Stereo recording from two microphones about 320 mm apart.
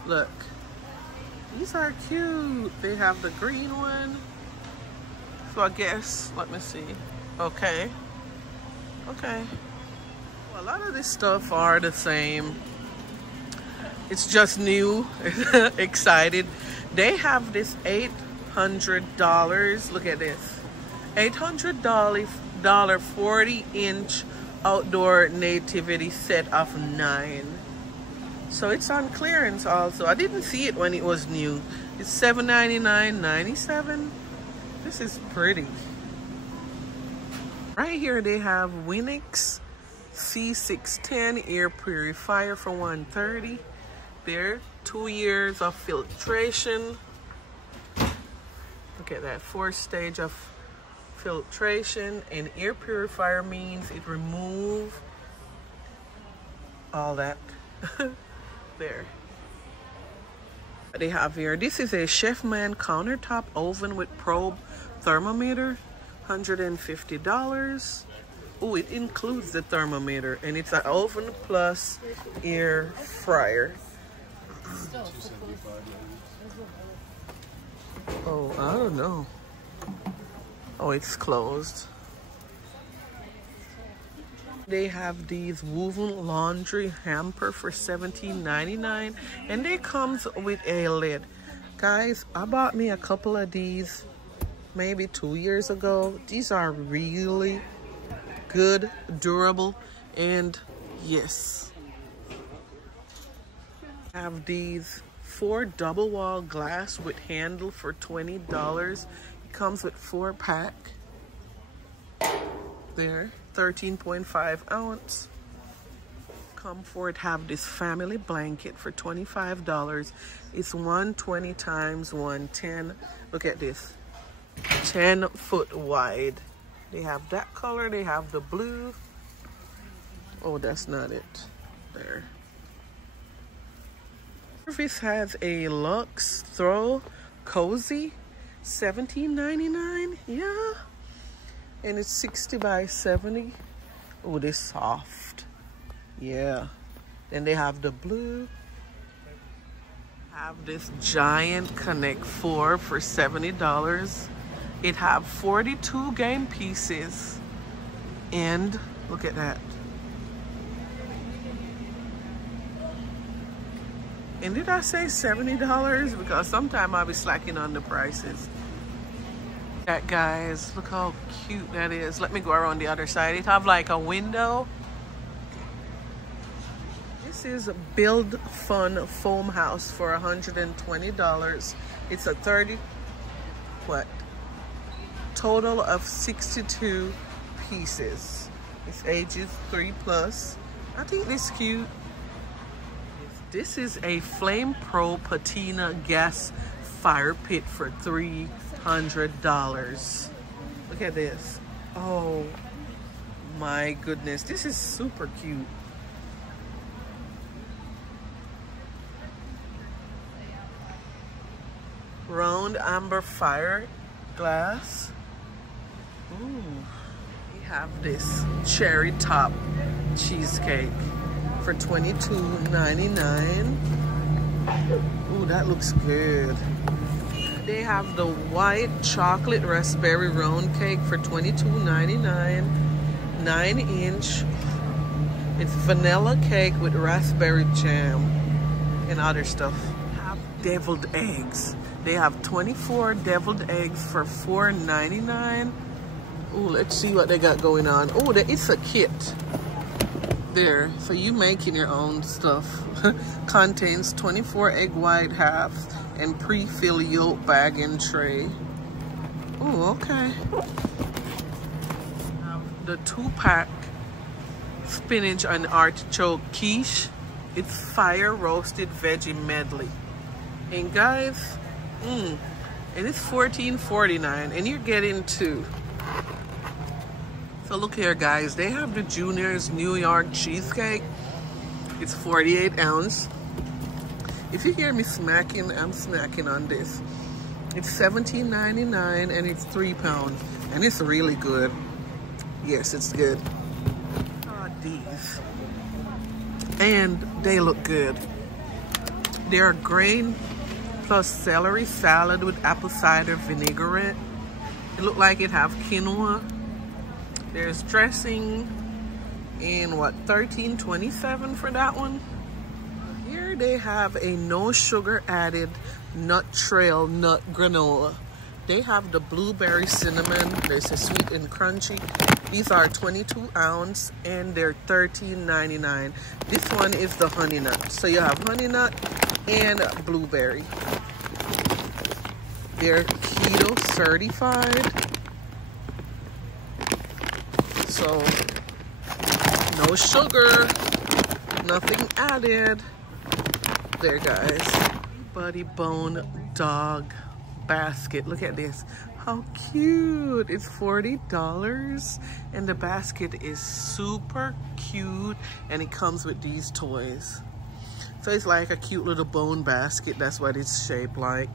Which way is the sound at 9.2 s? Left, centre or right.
Centre.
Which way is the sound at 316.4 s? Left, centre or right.
Centre.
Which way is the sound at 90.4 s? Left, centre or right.
Centre.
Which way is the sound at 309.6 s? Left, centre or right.
Centre.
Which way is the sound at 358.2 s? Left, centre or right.
Centre.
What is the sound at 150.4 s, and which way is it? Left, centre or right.
Speech, centre.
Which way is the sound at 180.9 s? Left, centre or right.
Centre.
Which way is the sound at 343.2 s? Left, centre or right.
Centre.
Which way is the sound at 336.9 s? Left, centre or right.
Centre.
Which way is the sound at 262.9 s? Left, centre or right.
Centre.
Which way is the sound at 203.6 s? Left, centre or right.
Centre.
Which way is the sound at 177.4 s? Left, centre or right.
Centre.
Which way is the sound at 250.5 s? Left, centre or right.
Centre.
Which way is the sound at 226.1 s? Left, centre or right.
Centre.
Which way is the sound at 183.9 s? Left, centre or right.
Centre.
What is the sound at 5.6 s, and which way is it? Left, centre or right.
Speech, centre.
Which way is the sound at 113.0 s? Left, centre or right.
Centre.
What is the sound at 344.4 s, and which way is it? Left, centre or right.
Speech, centre.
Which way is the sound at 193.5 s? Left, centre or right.
Centre.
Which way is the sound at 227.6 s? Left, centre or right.
Centre.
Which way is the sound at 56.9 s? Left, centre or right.
Centre.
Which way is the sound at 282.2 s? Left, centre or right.
Centre.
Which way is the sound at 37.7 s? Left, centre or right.
Centre.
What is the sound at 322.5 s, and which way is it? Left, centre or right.
Speech, centre.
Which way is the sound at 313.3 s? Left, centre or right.
Centre.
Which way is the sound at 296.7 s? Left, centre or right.
Centre.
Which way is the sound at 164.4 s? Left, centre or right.
Centre.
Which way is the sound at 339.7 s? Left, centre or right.
Centre.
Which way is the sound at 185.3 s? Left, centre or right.
Centre.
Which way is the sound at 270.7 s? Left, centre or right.
Centre.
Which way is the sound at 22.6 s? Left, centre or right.
Centre.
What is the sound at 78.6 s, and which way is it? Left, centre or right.
Speech, centre.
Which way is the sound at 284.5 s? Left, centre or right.
Centre.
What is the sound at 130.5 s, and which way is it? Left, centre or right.
Speech, centre.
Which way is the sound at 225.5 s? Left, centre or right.
Centre.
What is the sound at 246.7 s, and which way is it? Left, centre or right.
Speech, centre.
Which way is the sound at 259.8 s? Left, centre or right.
Centre.